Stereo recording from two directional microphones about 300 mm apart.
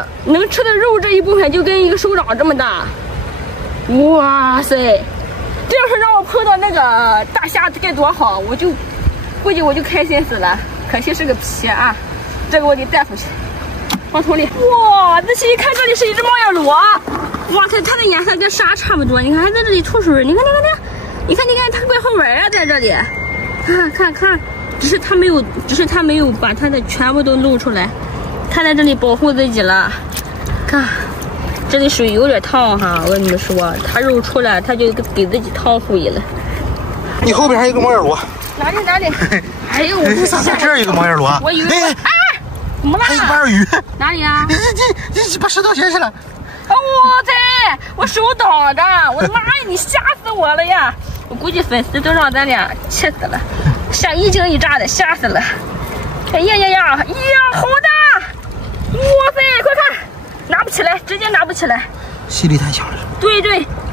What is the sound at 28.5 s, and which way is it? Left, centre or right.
Speech, centre.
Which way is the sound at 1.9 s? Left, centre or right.
Centre.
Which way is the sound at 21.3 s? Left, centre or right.
Centre.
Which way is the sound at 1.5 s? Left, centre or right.
Right.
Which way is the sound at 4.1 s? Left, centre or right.
Centre.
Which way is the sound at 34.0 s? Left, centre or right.
Centre.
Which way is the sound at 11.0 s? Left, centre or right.
Centre.